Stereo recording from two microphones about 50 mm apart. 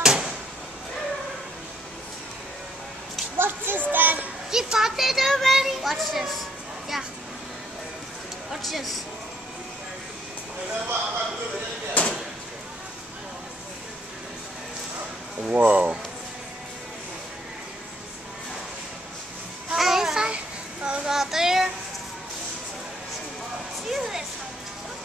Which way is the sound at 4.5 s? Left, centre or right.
Centre.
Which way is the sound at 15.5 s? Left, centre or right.
Right.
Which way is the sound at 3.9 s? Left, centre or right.
Right.